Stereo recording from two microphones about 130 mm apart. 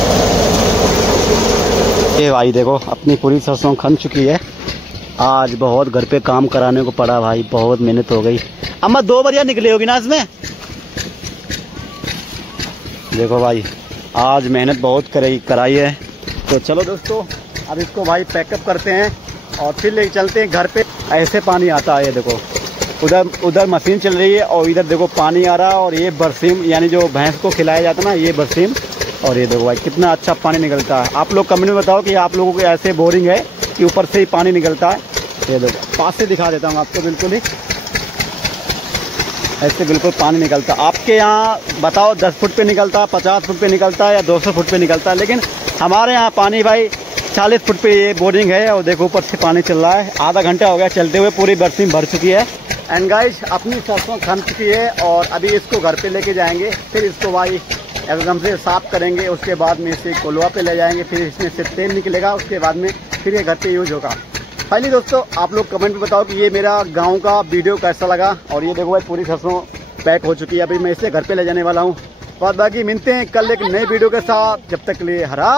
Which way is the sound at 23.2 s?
10° right (ahead or behind).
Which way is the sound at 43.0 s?
40° right (ahead or behind).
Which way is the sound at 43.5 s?
20° right (ahead or behind).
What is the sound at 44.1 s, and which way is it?
Speech, 5° left (ahead or behind).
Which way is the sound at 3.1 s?
25° right (ahead or behind).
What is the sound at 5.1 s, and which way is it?
Speech, 25° right (ahead or behind).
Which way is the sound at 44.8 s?
10° right (ahead or behind).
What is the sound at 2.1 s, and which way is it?
Speech, centre (ahead or behind).